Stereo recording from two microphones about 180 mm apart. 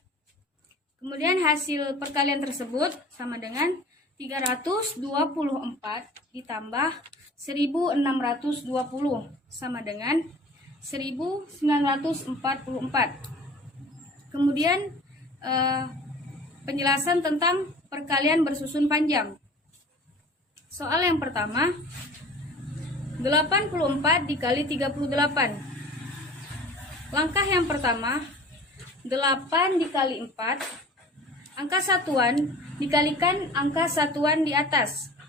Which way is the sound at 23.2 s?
20° right (ahead or behind).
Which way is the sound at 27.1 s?
20° right (ahead or behind).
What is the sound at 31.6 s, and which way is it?
A woman's voice, 20° right (ahead or behind).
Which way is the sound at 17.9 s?
20° right (ahead or behind).